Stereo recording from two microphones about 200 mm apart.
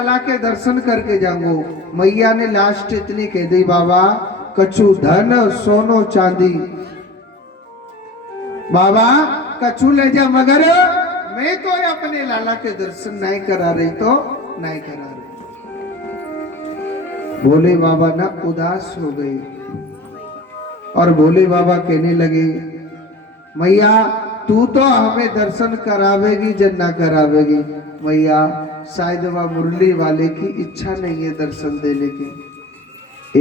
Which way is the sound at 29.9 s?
55° left (ahead or behind).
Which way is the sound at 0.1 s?
55° left (ahead or behind).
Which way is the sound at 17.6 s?
55° left (ahead or behind).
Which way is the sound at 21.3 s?
55° left (ahead or behind).